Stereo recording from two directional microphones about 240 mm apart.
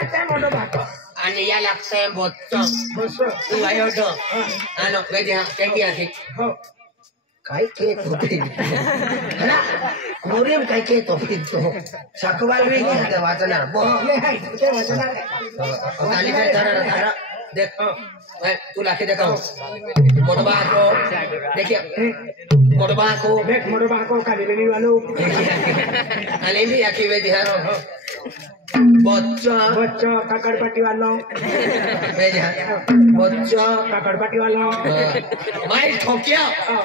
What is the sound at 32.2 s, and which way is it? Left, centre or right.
Speech, right.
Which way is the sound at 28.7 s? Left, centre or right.
Right.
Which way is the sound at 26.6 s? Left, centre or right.
Right.